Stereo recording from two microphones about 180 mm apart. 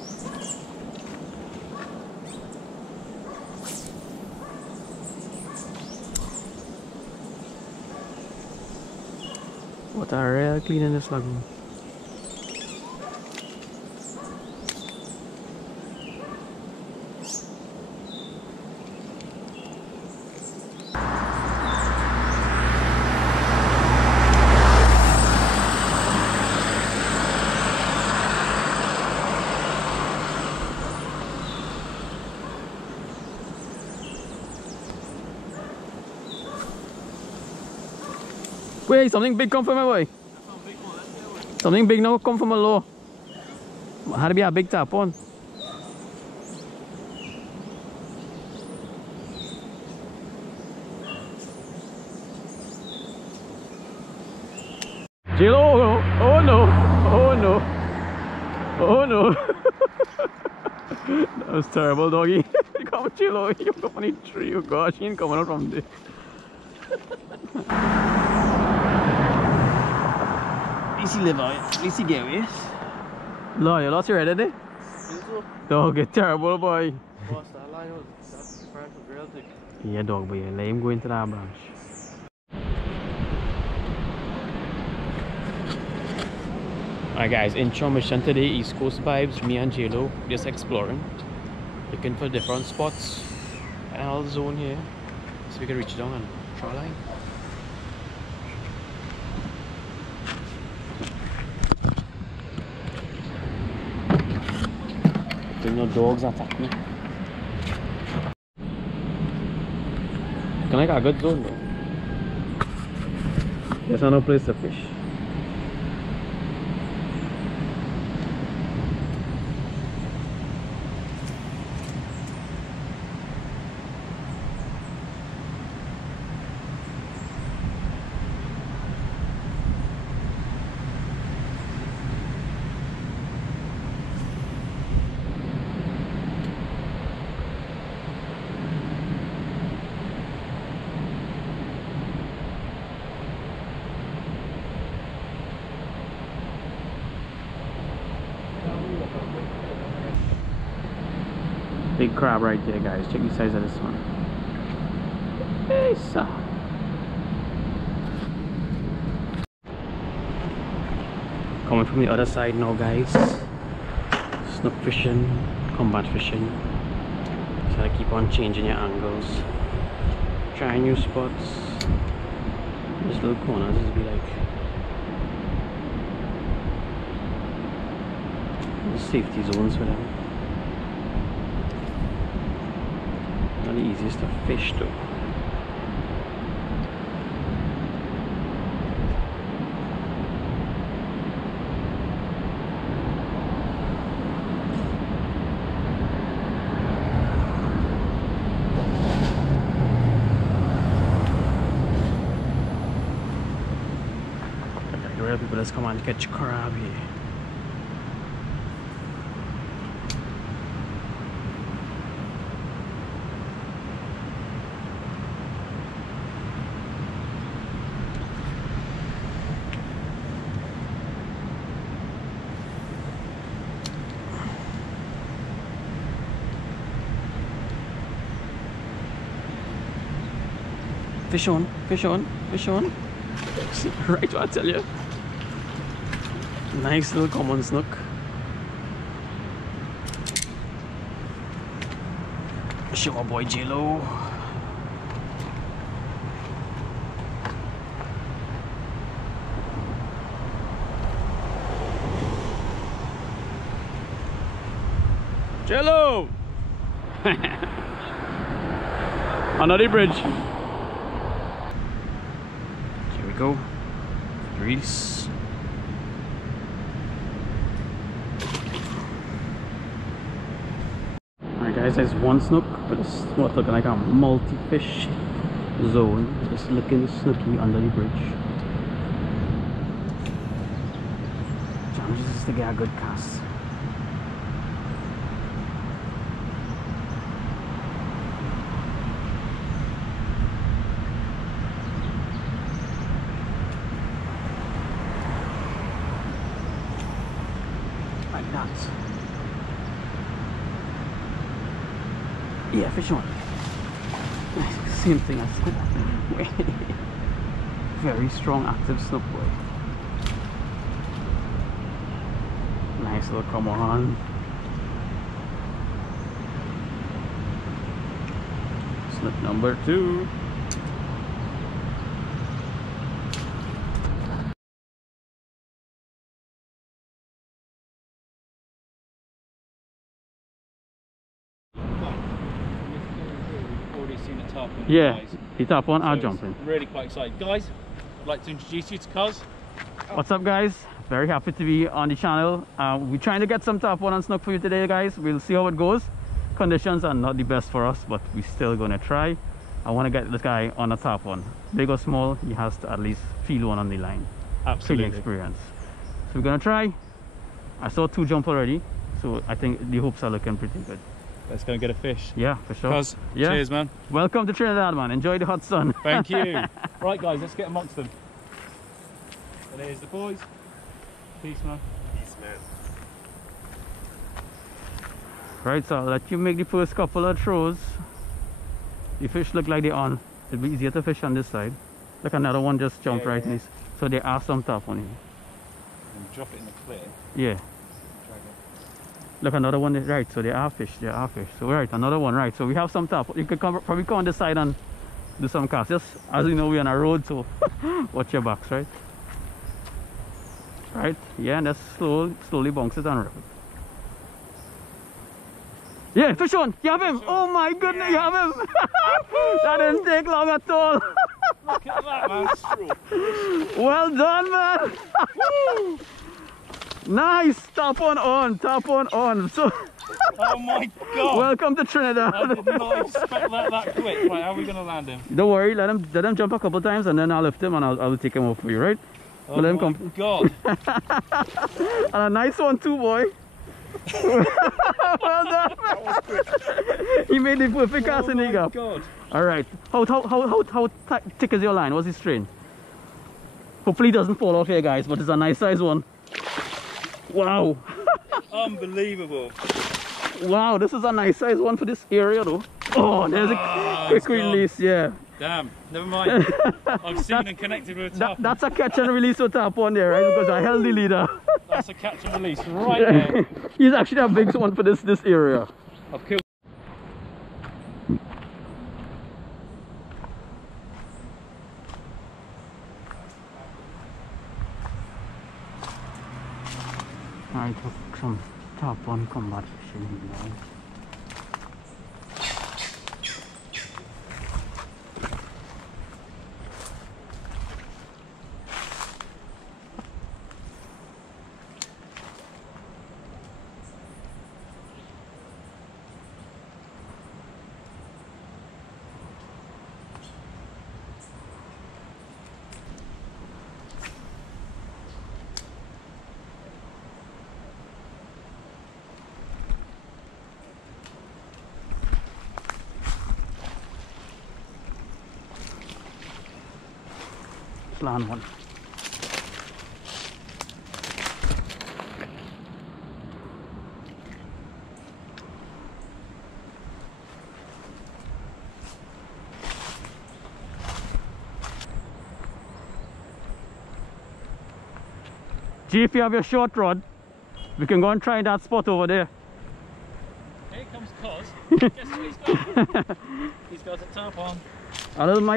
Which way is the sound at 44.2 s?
10° left (ahead or behind).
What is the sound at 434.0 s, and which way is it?
Speech, 5° left (ahead or behind).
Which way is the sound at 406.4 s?
10° left (ahead or behind).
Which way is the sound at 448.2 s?
10° right (ahead or behind).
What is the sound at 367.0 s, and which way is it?
Speech, centre (ahead or behind).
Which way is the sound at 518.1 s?
Centre (ahead or behind).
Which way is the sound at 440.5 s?
20° left (ahead or behind).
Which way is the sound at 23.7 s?
Centre (ahead or behind).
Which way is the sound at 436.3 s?
Centre (ahead or behind).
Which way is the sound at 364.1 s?
10° left (ahead or behind).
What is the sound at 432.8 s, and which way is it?
Speech, 10° right (ahead or behind).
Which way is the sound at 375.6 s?
10° left (ahead or behind).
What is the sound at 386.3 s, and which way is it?
Speech, centre (ahead or behind).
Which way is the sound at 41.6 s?
15° left (ahead or behind).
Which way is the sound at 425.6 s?
5° left (ahead or behind).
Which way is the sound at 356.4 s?
10° left (ahead or behind).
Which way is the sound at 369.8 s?
Centre (ahead or behind).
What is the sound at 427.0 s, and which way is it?
Speech, 10° left (ahead or behind).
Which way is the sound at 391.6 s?
15° left (ahead or behind).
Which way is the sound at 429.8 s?
Centre (ahead or behind).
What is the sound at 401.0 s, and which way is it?
Speech, 10° left (ahead or behind).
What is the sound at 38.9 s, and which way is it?
Speech, 10° left (ahead or behind).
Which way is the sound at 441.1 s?
10° left (ahead or behind).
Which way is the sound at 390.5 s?
Centre (ahead or behind).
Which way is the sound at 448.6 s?
Centre (ahead or behind).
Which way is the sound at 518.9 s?
Centre (ahead or behind).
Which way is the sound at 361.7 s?
Centre (ahead or behind).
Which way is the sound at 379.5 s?
10° left (ahead or behind).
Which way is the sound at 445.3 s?
10° right (ahead or behind).